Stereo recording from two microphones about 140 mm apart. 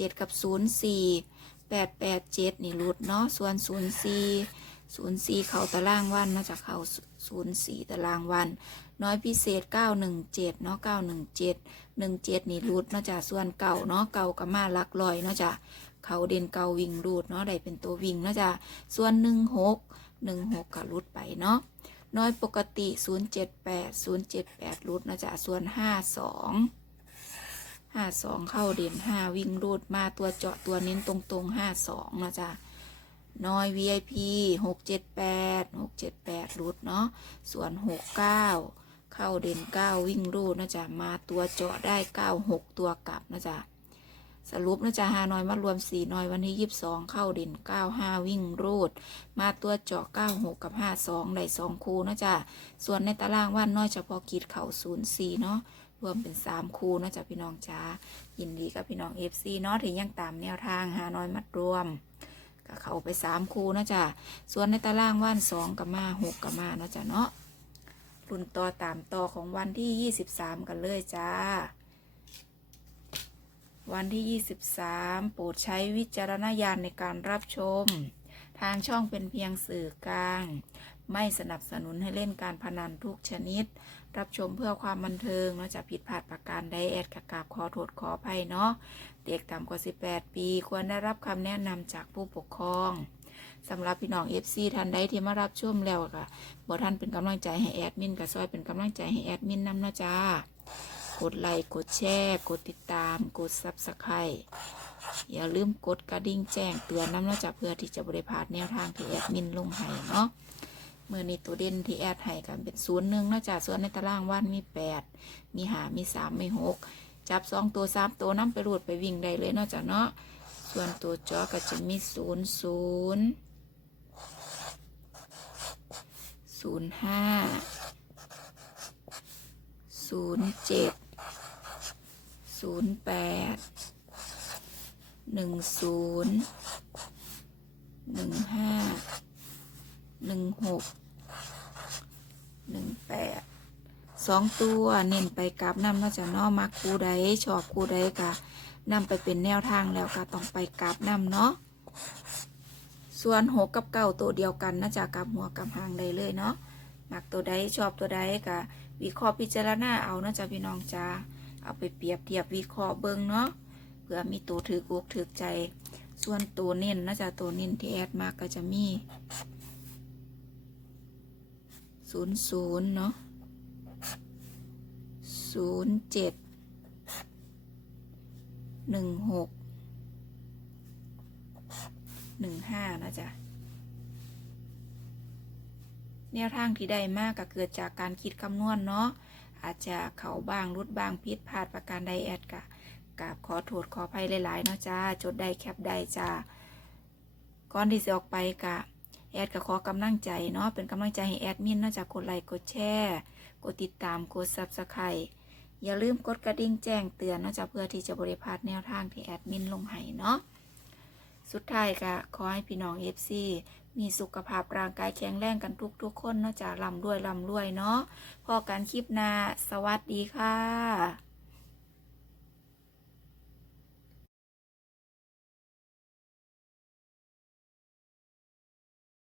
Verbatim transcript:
เจ็ดกับศูนย์สี่แปดแปดเจ็ดนี่รูดเนาะส่วนศูนย์สี่ศูนย์สี่เข้าตารางวันน่าจะเข้าศูนย์สี่ตารางวันน้อยพิเศษเก้าหนึ่งเจ็ดเนาะเก้าหนึ่งเจ็ดหนึ่งเจ็ดนี่รูดเนาะจ้ะส่วนเก่าเนาะเก่ากับมาหลักลอยเนาะจ้ะเขาเด่นเก่าวิ่งรูดเนาะได้เป็นตัววิ่งเนาะจ้ะส่วนหนึ่งหกหนึ่งหกก็รูดไปเนาะน้อยปกติศูนย์เจ็ดแปดศูนย์เจ็ดแปดรูดเนาะจ้ะส่วนห้าสองห้าสองเข้าเด่นห้าวิ่งรูดมาตัวเจาะตัวเน้นตรงตรงห้าสองเนาะจ้ะน้อย วี ไอ พี หกเจ็ดแปดหกเจ็ดแปดรูดเนาะส่วนหกเก้าเข้าเด่นเก้าวิ่งรูดนะจ๊ะมาตัวเจาะได้เก้าหกตัวกลับนะจ๊ะสรุปนะจ๊ะห้าน้อยมารวมสี่น้อยวันที่ยี่สิบสองเข้าเด่นเก้าห้าวิ่งรูดมาตัวเจาะเก้าหกกับห้าสองได้สองคู่นะจ๊ะส่วนในตารางวันน้อยเฉพาะกิจเข่าศูนย์สี่เนาะรวมเป็นสามคู่นะจ๊ะพี่น้องจ้ายินดีกับพี่น้องเอฟซีเนาะที่ยังตามแนวทางห้าน้อยมัดรวมก็เข้าไปสามคู่นะจ๊ะส่วนในตารางวันสองกับมาหกกับมานะจ๊ะเนาะรุ่นต่อตามต่อของวันที่ยี่สิบสามกันเลยจ้าวันที่ยี่สิบสามโปรดใช้วิจารณญาณในการรับชมทางช่องเป็นเพียงสื่อกลางไม่สนับสนุนให้เล่นการพนันทุกชนิดรับชมเพื่อความบันเทิงเนาะจะผิดพลาดประการใดแอดกราบขอโทษขออภัยเนาะเด็กต่ำกว่าสิบแปดปีควรได้รับคำแนะนำจากผู้ปกครองสำหรับพี่น้อง เอฟ ซี ท่านใดที่มารับชมแล้วค่ะบ่ท่านเป็นกำลังใจให้แอดมินกับซอยเป็นกำลังใจให้แอดมินนำนะจ้ากดไลค์กดแชร์กดติดตามกดซับสไครบ์อย่าลืมกดกระดิ่งแจ้งเตือนนำนะจ้าเพื่อที่จะบริพลาดแนวทางที่แอดมินลงให้เนาะเมื่อนี้ตัวเด่นที่แอดให้กันเป็นศูนย์หนึ่งนะจ้าส่วนในตารางวันมีแปดมีห้ามีสามมีหกจับสองตัวสามตัวน้ำไปรูดไปวิ่งได้เลยเนาะจ้าเนาะส่วนตัวจอก็จะมีศูนย์ศูนย์ศูนย์ห้าศูนย์เจ็ดศูนย์แปดหนึ่งศูนย์หนึ่งห้าหนึ่งหกหนึ่งแปดสองตัวเน้นไปกลับนำนะจ๊ะเนาะมาคู่ใดชอบคู่ใดกะนำไปเป็นแนวทางแล้วก็ต้องไปกลับนำเนาะส่วนหกกับเก้าตัวเดียวกันนะจ๊ะกับหัวกับหางได้เลยเนาะมักตัวใดชอบตัวใดกะวิเคราะห์พิจารณาเอานะจ๊ะพี่น้องจ้าเอาไปเปรียบเทียบวิเคราะห์เบิ้งเนาะเพื่อมีตัวถือกอกถือใจส่วนตัวเน้นนะจ๊ะตัวเน้นที่แอดมากก็จะมีศูนย์ศูนย์เนาะศูนย์เจ็ดหนึ่งหกหนึ่งห้านะจ๊ะแนวทางที่ได้มากก็เกิดจากการคิดคำนวณเนาะอาจจะเข่าบ้างรุดบ้างผิดพลาดประการใดแอดกะกราบขอโทษขออภัยหลายๆเนาะจ้าจดได้แคปได้จ้าก่อนที่จะออกไปกะแอดก็ขอกำลังใจเนาะเป็นกำลังใจให้แอดมินเนาะจากกดไลค์กดแชร์กดติดตามกดซับสไครบ์อย่าลืมกดกระดิ่งแจ้งเตือนเนาะจากเพื่อที่จะบริพลาดแนวทางที่แอดมินลงให้เนาะสุดท้ายก็ขอให้พี่น้อง เอฟ ซี มีสุขภาพร่างกายแข็งแรงกันทุกทุกคนเนาะจากร่ำรวยร่ำรวยเนาะพอกันคลิปหน้าสวัสดีค่ะ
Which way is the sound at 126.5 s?
40° left (ahead or behind).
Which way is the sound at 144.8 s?
30° left (ahead or behind).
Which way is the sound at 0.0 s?
30° left (ahead or behind).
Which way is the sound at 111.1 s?
25° left (ahead or behind).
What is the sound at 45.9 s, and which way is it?
A woman's voice, 35° left (ahead or behind).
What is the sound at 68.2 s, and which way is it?
A woman's voice, 15° left (ahead or behind).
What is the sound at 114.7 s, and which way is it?
Speech, 35° left (ahead or behind).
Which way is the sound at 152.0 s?
10° right (ahead or behind).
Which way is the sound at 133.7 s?
25° left (ahead or behind).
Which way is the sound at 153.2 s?
25° left (ahead or behind).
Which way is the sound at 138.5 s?
35° left (ahead or behind).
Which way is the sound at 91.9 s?
10° left (ahead or behind).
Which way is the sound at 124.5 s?
15° left (ahead or behind).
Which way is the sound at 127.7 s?
5° left (ahead or behind).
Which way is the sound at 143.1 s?
20° left (ahead or behind).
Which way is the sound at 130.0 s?
40° left (ahead or behind).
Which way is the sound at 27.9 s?
35° left (ahead or behind).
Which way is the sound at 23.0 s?
35° left (ahead or behind).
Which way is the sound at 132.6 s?
35° left (ahead or behind).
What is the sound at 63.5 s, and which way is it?
Speech, 40° left (ahead or behind).